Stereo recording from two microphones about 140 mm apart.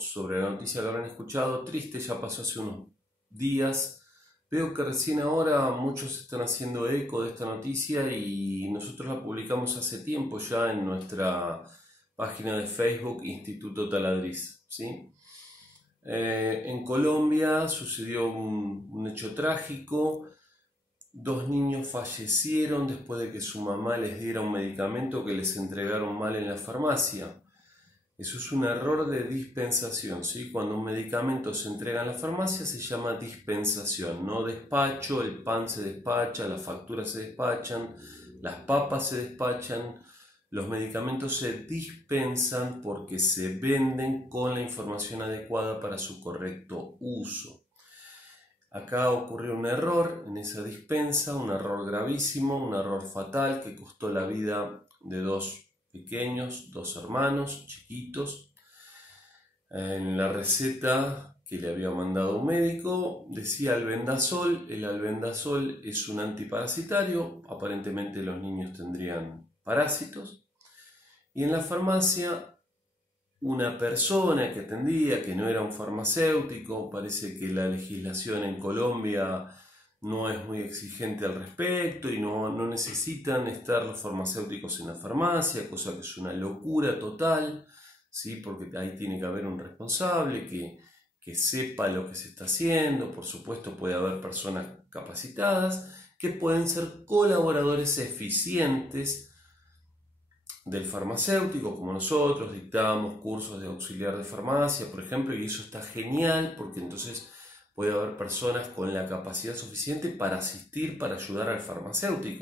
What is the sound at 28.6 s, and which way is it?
Speech, 15° right (ahead or behind).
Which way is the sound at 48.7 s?
15° right (ahead or behind).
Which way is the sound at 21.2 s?
15° right (ahead or behind).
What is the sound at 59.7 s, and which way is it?
Speech, 15° right (ahead or behind).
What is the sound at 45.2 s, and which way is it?
Speech, 15° right (ahead or behind).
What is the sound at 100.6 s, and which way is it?
Speech, 15° right (ahead or behind).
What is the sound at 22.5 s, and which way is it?
Speech, 15° right (ahead or behind).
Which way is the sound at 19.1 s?
15° right (ahead or behind).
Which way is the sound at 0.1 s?
20° right (ahead or behind).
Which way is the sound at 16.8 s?
15° right (ahead or behind).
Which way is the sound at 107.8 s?
15° right (ahead or behind).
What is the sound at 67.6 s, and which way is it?
Speech, 15° right (ahead or behind).